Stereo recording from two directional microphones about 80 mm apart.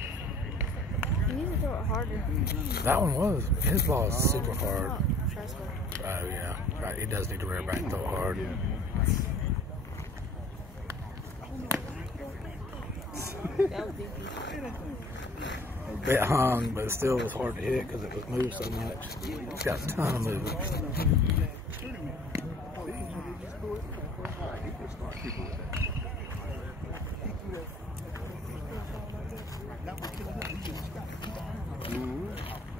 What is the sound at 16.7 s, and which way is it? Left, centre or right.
Speech, right.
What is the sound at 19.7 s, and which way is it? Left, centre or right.
Speech, right.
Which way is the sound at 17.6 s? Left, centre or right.
Centre.